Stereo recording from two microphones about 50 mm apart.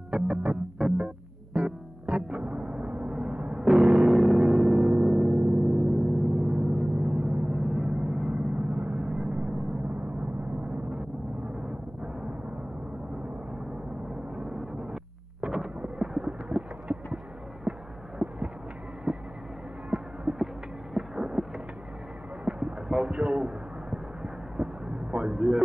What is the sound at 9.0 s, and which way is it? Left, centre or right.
Vehicle, centre.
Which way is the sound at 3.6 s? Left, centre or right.
Centre.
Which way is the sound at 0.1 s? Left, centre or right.
Right.